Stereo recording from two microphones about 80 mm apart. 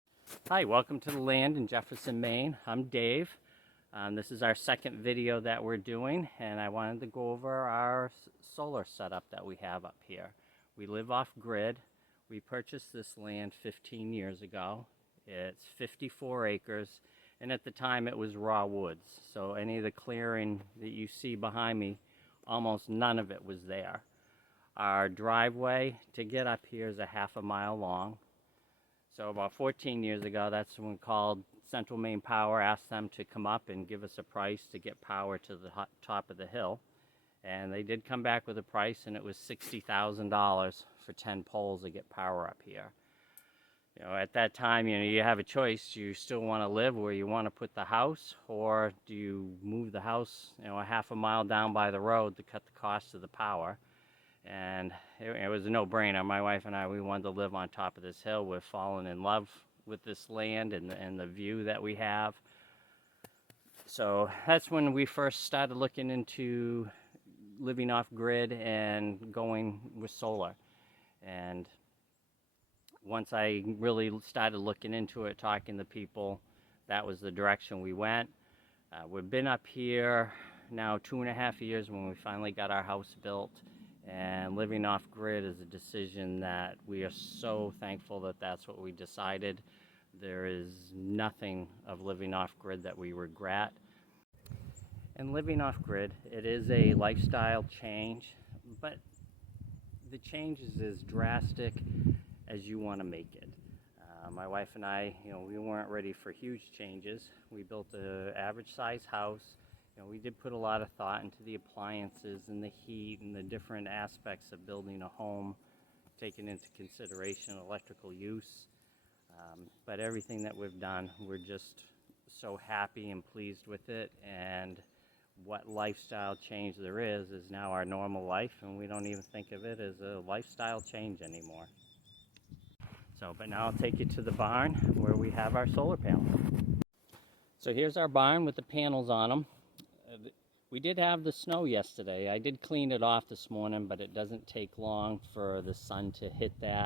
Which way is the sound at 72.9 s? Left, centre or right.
Right.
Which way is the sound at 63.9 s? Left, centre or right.
Right.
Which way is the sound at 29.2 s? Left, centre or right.
Right.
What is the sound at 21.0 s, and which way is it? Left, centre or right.
Speech, right.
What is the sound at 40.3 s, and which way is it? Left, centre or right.
Speech, right.